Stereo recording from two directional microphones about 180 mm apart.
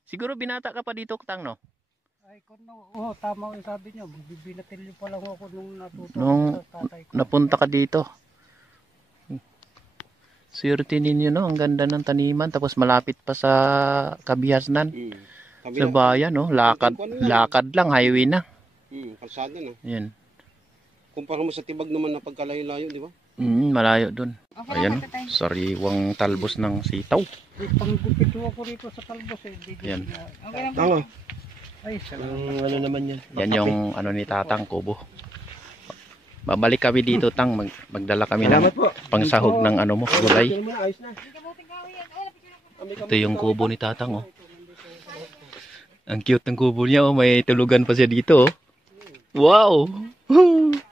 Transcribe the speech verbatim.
Siguro binata ka pa dito, Tang, no? Ay, kung no, oh, tama yung sabi niyo. Binatilyo pa lang ako nung natuto nung sa tatay ko. Napunta ka dito. Swerte ninyo, no? Ang ganda ng taniman. Tapos malapit pa sa Kabihasnan. Hmm. Sa bayan, no? Lakad, lakad lang, highway na. Hmm, kalsada na. Yan. Kumpara mo sa Tibag naman na pagkalayo-layo, di ba? Hmm, malayo dun. Okay, ayan, sariwang talbos ng sitaw. Panggupit ako rito sa talbos eh. Yan. Okay lang po. Ay, um, ano naman yan? Yan yung ano ni Tatang, kubo. Babalik kami dito, Tang. Mag magdala kami ng pangsahog ng ano mo, gulay. Ito yung kubo ni Tatang, oh. Ang cute ng kubo niya, oh. May tulugan pa siya dito, oh. Wow!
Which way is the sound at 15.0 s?
10° right (ahead or behind).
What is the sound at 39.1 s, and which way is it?
Speech, 10° left (ahead or behind).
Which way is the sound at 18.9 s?
40° right (ahead or behind).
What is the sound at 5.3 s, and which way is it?
Speech, 5° left (ahead or behind).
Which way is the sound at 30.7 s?
45° right (ahead or behind).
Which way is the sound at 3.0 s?
5° left (ahead or behind).